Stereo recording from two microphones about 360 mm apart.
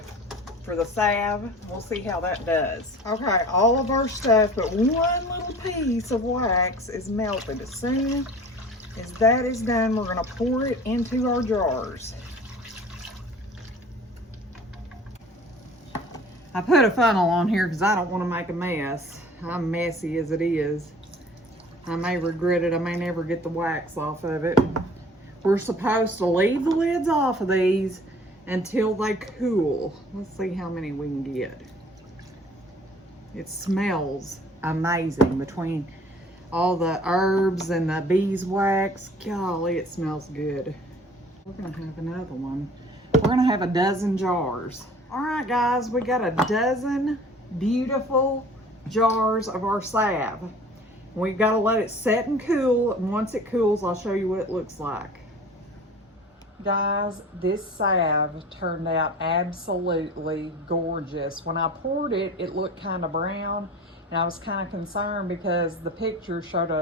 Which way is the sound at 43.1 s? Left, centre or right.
Centre.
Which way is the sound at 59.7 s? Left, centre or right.
Right.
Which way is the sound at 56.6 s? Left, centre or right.
Right.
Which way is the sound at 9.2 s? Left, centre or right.
Centre.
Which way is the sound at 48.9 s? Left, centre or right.
Centre.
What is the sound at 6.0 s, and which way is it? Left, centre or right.
Speech, centre.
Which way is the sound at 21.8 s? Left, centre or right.
Centre.